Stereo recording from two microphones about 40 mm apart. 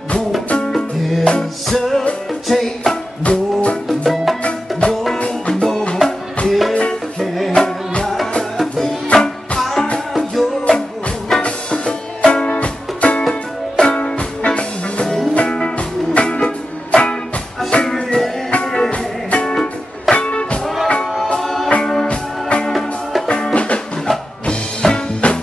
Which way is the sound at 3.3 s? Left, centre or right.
Left.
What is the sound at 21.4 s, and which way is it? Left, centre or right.
Music, centre.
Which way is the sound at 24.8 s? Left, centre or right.
Centre.